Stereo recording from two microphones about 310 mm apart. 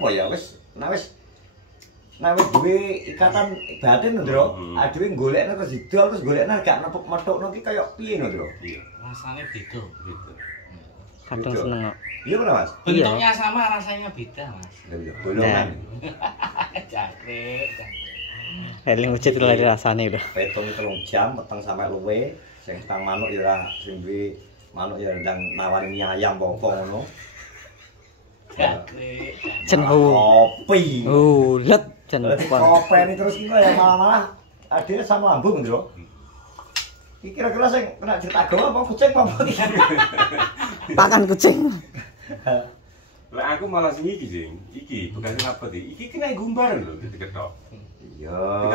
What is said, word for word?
Oh ya wis, nah wis. Nah wis duwe ikatan batin, Ndro. Hmm. Aduwe golekne terus didol terus golekne gak nepuk metukno ki kaya piye, Ndro? Iya. Rasane beda, beda. Kadang seneng kok. Iya bener, Mas? Bentuknya sama, rasanya beda, Mas. Iya, bolongan. Jangkrik. Eling ucit lari rasane lho. Petung telung jam peteng sampai luwe, sing tang manuk ya ora sing duwe manuk ya ndang nawani mie ayam apa ngono. Jen kopi. Ulet jen kopi ini terus iki ya malah-malah adine sama lambung, Ndro. Iki kira-kira sing kena cerita gawa apa kucing apa iki? Pakan kucing. Lah aku malah sing iki sing. Iki bekasnya apa iki? Iki kena gumbar lho diketok. Iya.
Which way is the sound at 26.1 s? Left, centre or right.
Centre.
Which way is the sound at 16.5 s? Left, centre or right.
Left.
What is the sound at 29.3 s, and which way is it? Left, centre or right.
Speech, left.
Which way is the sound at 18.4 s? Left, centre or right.
Left.